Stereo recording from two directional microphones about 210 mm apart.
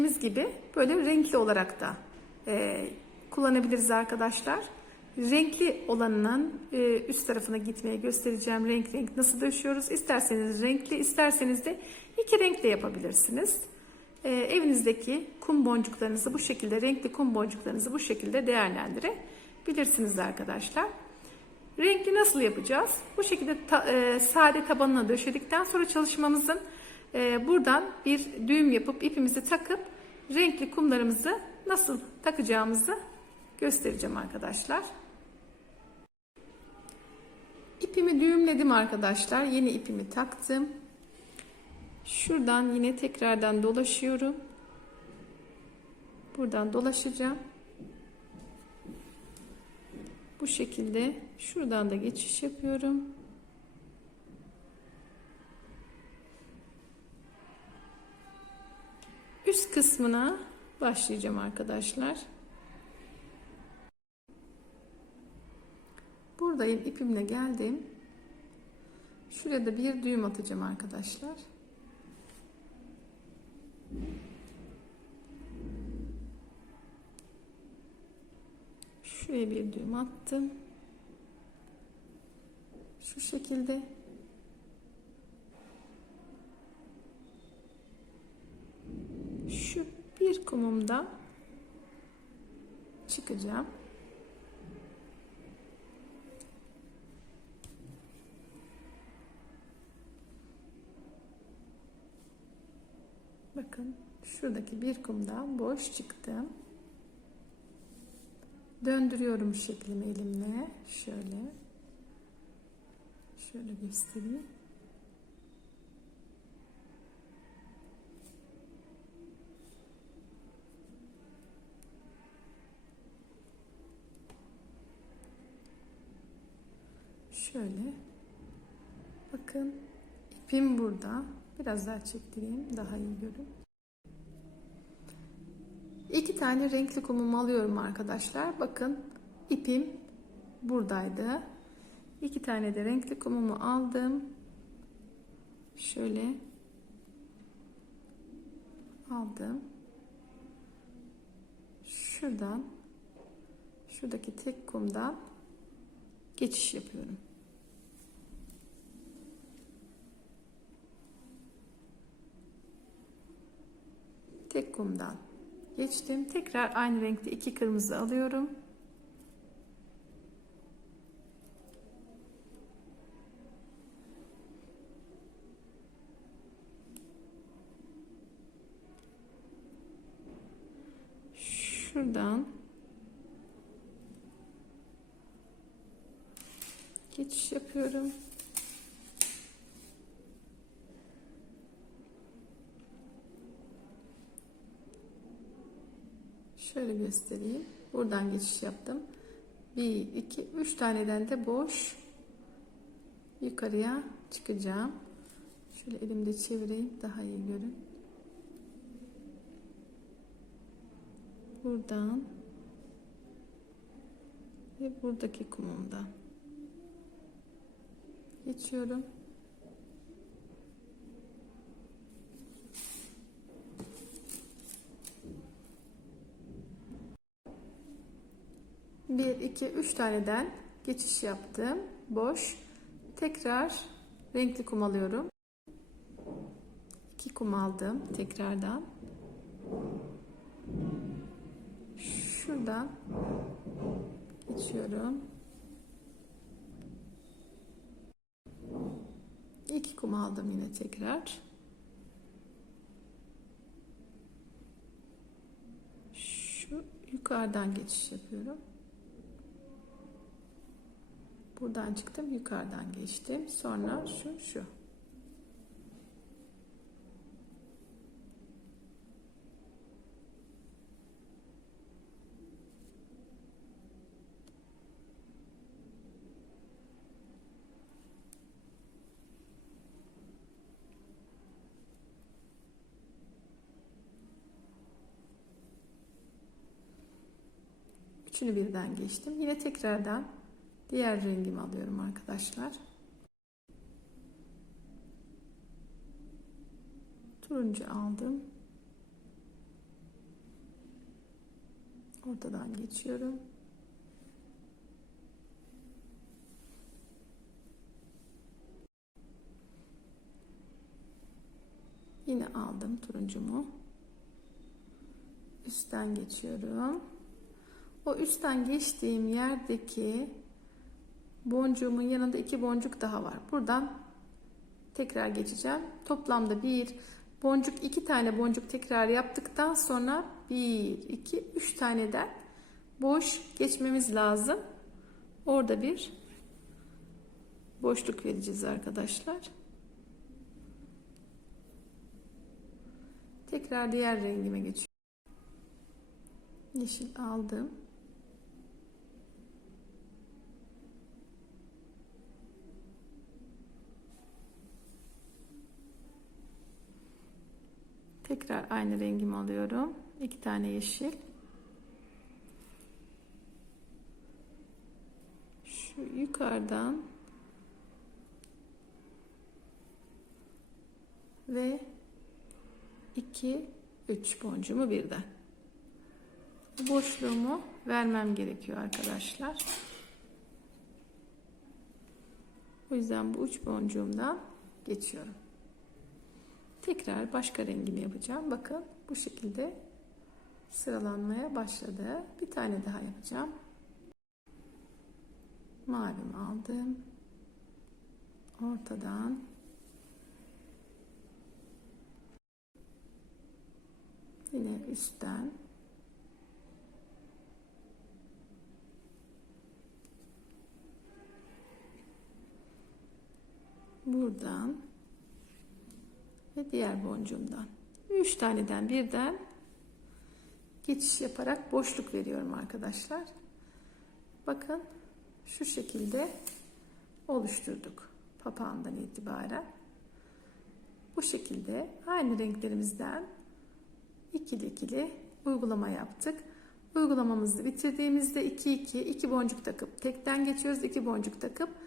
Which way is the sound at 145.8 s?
25° left (ahead or behind).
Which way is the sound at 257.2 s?
25° left (ahead or behind).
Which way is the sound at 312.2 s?
20° left (ahead or behind).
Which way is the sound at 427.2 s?
15° left (ahead or behind).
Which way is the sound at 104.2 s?
15° left (ahead or behind).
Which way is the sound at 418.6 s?
30° left (ahead or behind).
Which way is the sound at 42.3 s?
30° left (ahead or behind).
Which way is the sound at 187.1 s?
25° left (ahead or behind).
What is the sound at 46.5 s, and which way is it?
Speech, 25° left (ahead or behind).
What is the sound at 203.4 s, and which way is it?
A woman's voice, 20° left (ahead or behind).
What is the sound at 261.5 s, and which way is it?
Speech, 20° left (ahead or behind).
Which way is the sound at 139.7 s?
20° left (ahead or behind).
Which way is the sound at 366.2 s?
30° left (ahead or behind).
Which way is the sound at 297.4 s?
10° left (ahead or behind).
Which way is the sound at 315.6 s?
15° left (ahead or behind).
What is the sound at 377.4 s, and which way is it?
Speech, centre (ahead or behind).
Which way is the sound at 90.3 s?
30° left (ahead or behind).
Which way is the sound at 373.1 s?
25° left (ahead or behind).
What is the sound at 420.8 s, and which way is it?
A woman's voice, 15° left (ahead or behind).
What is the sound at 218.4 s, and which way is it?
A woman's voice, 15° left (ahead or behind).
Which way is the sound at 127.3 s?
15° left (ahead or behind).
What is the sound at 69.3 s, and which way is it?
A woman's voice, 20° left (ahead or behind).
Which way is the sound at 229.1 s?
15° left (ahead or behind).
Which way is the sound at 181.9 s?
30° left (ahead or behind).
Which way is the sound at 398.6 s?
20° left (ahead or behind).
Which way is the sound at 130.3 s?
15° left (ahead or behind).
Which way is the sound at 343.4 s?
15° left (ahead or behind).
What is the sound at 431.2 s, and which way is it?
A woman's voice, 15° left (ahead or behind).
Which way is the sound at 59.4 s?
30° left (ahead or behind).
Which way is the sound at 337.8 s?
30° left (ahead or behind).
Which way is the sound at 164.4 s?
25° left (ahead or behind).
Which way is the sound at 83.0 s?
15° left (ahead or behind).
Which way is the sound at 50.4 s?
30° left (ahead or behind).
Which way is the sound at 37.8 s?
20° left (ahead or behind).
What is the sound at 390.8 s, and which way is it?
A woman's voice, 15° left (ahead or behind).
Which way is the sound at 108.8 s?
15° left (ahead or behind).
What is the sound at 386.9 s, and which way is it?
A woman's voice, 25° left (ahead or behind).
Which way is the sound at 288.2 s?
20° left (ahead or behind).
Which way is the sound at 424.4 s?
15° left (ahead or behind).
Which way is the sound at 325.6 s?
20° left (ahead or behind).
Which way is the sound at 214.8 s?
30° left (ahead or behind).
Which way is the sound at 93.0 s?
20° left (ahead or behind).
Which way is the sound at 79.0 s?
30° left (ahead or behind).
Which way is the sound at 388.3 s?
15° left (ahead or behind).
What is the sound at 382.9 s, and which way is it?
A woman's voice, 30° left (ahead or behind).